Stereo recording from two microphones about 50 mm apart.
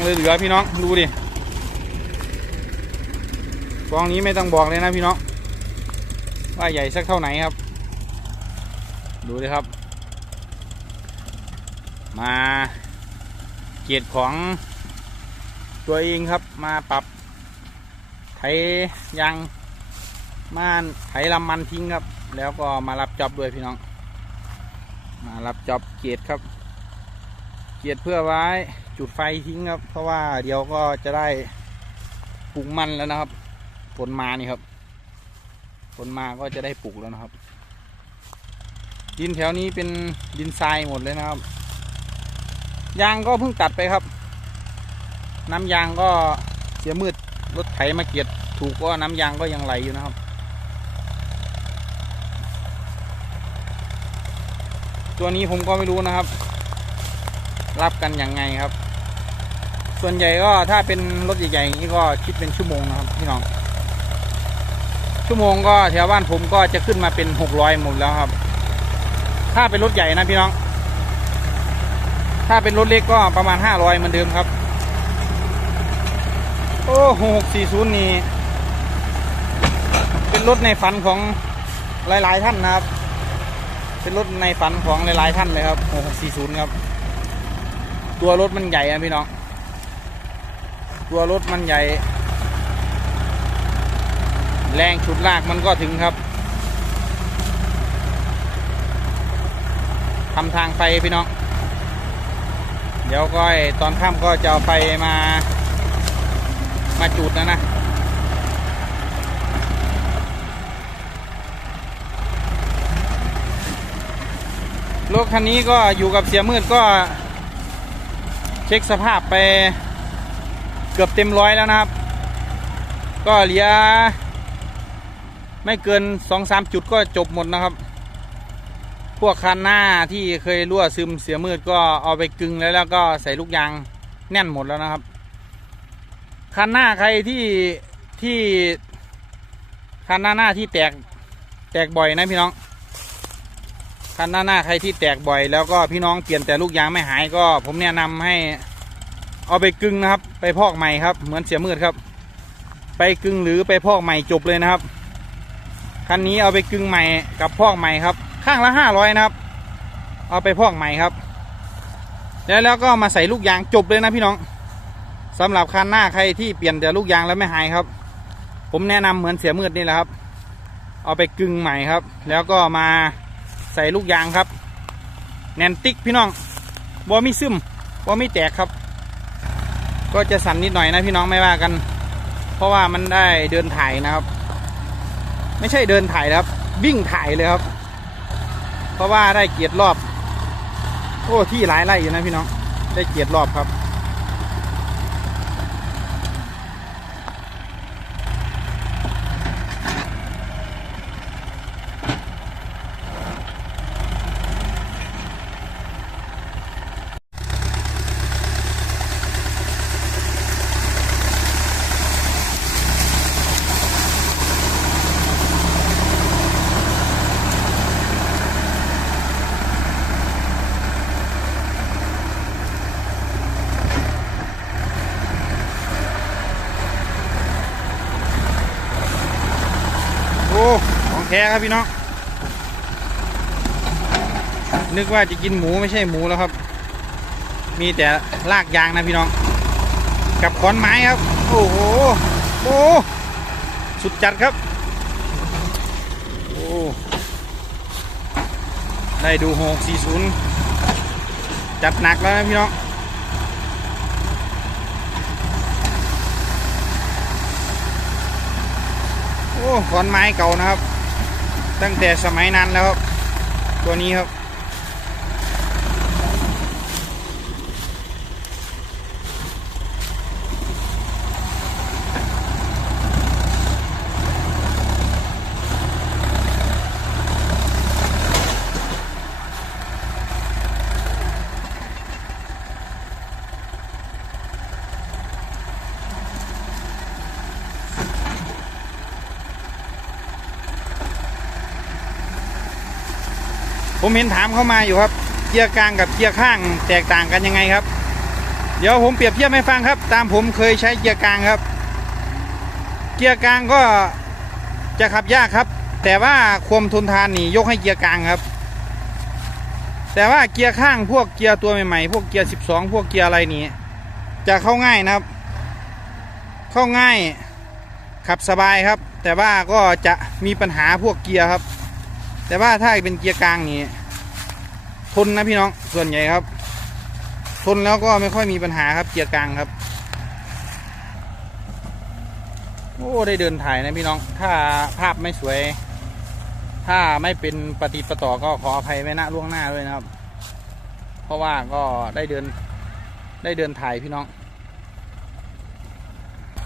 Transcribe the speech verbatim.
เลยเหลือพี่น้องดูดิกองนี้ไม่ต้องบอกเลยนะพี่น้องว่าใหญ่สักเท่าไหนครับดูดิครับมาเกียรติของตัวเองครับมาปรับไถยางม่านไถลำมันทิ้งครับแล้วก็มารับจ็อบด้วยพี่น้องมารับจ็อบเกียรติครับเกียรติเพื่อไว้จุดไฟทิ้งครับเพราะว่าเดี๋ยวก็จะได้ปลูกมันแล้วนะครับฝนมานี่ครับฝนมาก็จะได้ปลูกแล้วนะครับดินแถวนี้เป็นดินทรายหมดเลยนะครับยางก็เพิ่งตัดไปครับน้ำยางก็เสียมืดรถไถมาเกียรติถูกก็น้ำยางก็ยังไหลอยู่นะครับตัวนี้ผมก็ไม่รู้นะครับรับกันยังไงครับส่วนใหญ่ก็ถ้าเป็นรถใหญ่ๆอย่างนี้ก็คิดเป็นชั่วโมงนะครับพี่น้องชั่วโมงก็แถวบ้านผมก็จะขึ้นมาเป็นหกร้อยหมดแล้วครับถ้าเป็นรถใหญ่นะพี่น้องถ้าเป็นรถเล็กก็ประมาณห้าร้อยเหมือนเดิมครับโอ้หกสี่ศูนย์นี่เป็นรถในฝันของหลายๆท่านนะครับเป็นรถในฝันของหลายๆท่านเลยครับหกสี่ศูนย์ครับตัวรถมันใหญ่นะพี่น้องตัวรถมันใหญ่แรงฉุดลากมันก็ถึงครับทำทางไฟพี่น้องเดี๋ยวก็ตอนค่ำก็จะเอาไฟมามาจุดนะนะรถคันนี้ก็อยู่กับเสียมืดก็เช็คสภาพไปเกือบเต็มร้อยแล้วนะครับก็เหลือไม่เกิน สองสาม จุดก็จบหมดนะครับพวกคันหน้าที่เคยรั่วซึมเสียมืดก็เอาไปกึงแล้วแล้วก็ใส่ลูกยางแน่นหมดแล้วนะครับคันหน้าใครที่ที่คันหน้าหน้าที่แตกแตกบ่อยนะพี่น้องคันหน้าหน้าใครที่แตกบ่อยแล้วก็พี่น้องเปลี่ยนแต่ลูกยางไม่หายก็ผมแนะนำให้เอาไปกึงนะครับไปพอกใหม่ครับเหมือนเสียมืดครับไปกึงหรือไปพอกใหม่จบเลยนะครับคันนี้เอาไปกึงใหม่กับพอกใหม่ครับข้างละห้าร้อยนะครับเอาไปพอกใหม่ครับแล้วแล้วก็มาใส่ลูกยางจบเลยนะพี่น้องสำหรับคันหน้าใครที่เปลี่ยนแต่ลูกยางแล้วไม่หายครับผมแนะนำเหมือนเสียมืดนี่แหละครับเอาไปกึงใหม่ครับแล้วก็มาใส่ลูกยางครับ แนนติ๊กพี่น้องบอมีซึมบอมีแตกครับก็จะสั่นนิดหน่อยนะพี่น้องไม่ว่ากันเพราะว่ามันได้เดินถ่ายนะครับไม่ใช่เดินถ่ายครับวิ่งถ่ายเลยครับเพราะว่าได้เกียร์รอบโอ้ที่หลายไร่อยู่นะพี่น้องได้เกียร์รอบครับของแท้ครับพี่น้องนึกว่าจะกินหมูไม่ใช่หมูแล้วครับมีแต่ลากยางนะพี่น้องกับขอนไม้ครับโอ้โหโอ้สุดจัดครับโอ้ได้ดูหกสี่ศูนย์จัดหนักแล้วนะพี่น้องโอ้ขอนไม้เก่านะครับตั้งแต่สมัยนั้นแล้วครับตัวนี้ครับผมเห็นถามเข้ามาอยู่ครับเกียร์กลางกับเกียร์ข้างแตกต่างกันยังไงครับเดี๋ยวผมเปรียบเทียบให้ฟังครับตามผมเคยใช้เกียร์กลางครับเกียร์กลางก็จะขับยากครับแต่ว่าความทนทานนี่ยกให้เกียร์กลางครับแต่ว่าเกียร์ข้างพวกเกียร์ตัวใหม่ๆพวกเกียร์สิบสองพวกเกียร์อะไรนี่จะเข้าง่ายนะครับเข้าง่ายขับสบายครับแต่ว่าก็จะมีปัญหาพวกเกียร์ครับแต่ว่าถ้าเป็นเกียร์กลางนี่ทนนะพี่น้องส่วนใหญ่ครับทนแล้วก็ไม่ค่อยมีปัญหาครับเกียร์กลางครับโอ้ได้เดินถ่ายนะพี่น้องถ้าภาพไม่สวยถ้าไม่เป็นปฏิปต่อก็ขออภัยไว้ณล่วงหน้าด้วยนะครับเพราะว่าก็ได้เดินได้เดินถ่ายพี่น้อง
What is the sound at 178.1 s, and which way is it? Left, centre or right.
Speech, right.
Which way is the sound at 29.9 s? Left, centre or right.
Right.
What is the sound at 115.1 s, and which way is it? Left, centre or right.
Speech, right.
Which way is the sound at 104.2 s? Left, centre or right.
Right.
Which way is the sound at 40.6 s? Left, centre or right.
Centre.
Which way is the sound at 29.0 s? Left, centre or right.
Right.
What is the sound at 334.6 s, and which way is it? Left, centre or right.
Speech, right.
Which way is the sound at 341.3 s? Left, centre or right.
Centre.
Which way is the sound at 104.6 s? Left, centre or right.
Right.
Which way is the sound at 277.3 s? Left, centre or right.
Left.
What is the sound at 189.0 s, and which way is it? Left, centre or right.
Speech, right.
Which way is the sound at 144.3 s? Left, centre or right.
Centre.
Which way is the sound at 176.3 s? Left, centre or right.
Right.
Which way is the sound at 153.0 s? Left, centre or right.
Right.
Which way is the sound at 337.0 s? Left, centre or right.
Centre.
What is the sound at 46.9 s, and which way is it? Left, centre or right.
Speech, right.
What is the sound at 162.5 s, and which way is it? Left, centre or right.
Speech, right.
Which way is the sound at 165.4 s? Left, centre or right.
Centre.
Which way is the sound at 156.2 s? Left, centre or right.
Right.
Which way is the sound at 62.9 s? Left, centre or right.
Left.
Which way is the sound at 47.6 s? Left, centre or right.
Right.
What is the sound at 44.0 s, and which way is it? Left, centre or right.
Vehicle, centre.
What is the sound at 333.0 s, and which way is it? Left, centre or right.
Speech, right.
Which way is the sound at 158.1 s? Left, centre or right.
Centre.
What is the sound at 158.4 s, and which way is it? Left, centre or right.
Speech, right.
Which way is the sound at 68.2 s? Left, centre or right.
Centre.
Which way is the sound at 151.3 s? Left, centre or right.
Right.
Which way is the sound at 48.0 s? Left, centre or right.
Right.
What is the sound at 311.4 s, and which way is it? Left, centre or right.
Speech, centre.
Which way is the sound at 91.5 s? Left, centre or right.
Right.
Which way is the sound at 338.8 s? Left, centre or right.
Right.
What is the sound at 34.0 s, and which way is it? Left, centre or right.
Speech, centre.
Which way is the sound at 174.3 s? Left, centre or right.
Right.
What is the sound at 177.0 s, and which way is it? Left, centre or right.
Speech, right.